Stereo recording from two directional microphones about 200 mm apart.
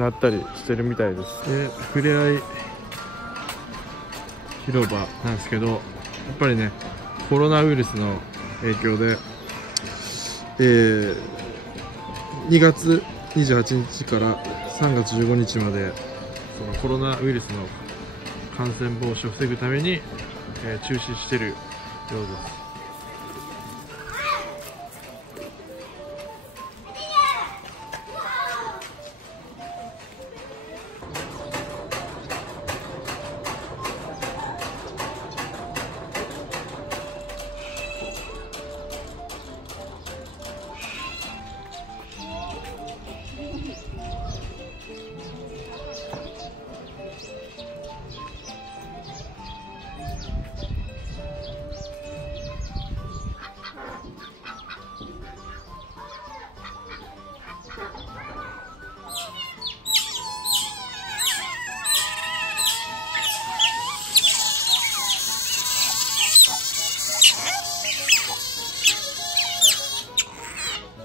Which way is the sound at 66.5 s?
10° left (ahead or behind).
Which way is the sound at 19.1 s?
10° right (ahead or behind).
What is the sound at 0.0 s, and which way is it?
Speech, 5° right (ahead or behind).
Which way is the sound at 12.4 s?
20° right (ahead or behind).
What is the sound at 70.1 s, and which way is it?
Music, 10° right (ahead or behind).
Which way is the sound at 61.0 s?
Centre (ahead or behind).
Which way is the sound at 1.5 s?
15° right (ahead or behind).